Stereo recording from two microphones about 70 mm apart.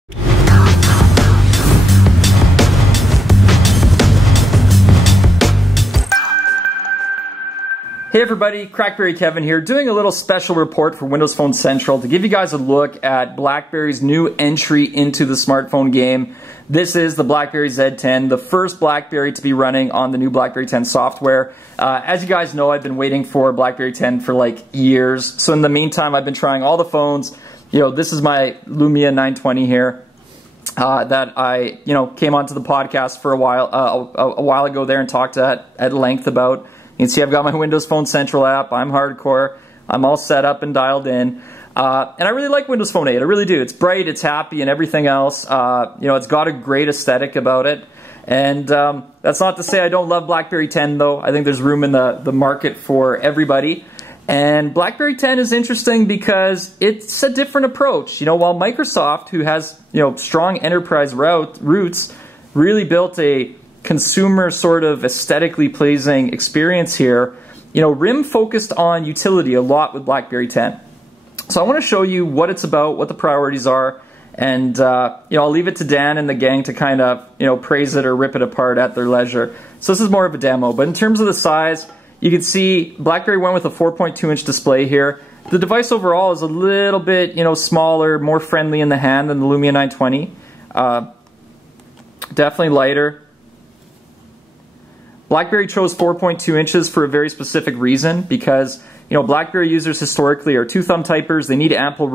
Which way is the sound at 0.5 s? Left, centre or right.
Centre.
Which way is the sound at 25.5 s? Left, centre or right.
Left.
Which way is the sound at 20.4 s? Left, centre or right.
Left.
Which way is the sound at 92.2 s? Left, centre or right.
Left.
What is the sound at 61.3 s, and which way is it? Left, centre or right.
Speech, left.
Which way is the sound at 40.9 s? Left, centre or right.
Left.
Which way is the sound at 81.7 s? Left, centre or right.
Left.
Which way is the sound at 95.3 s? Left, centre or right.
Left.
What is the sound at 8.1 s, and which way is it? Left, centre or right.
Speech, left.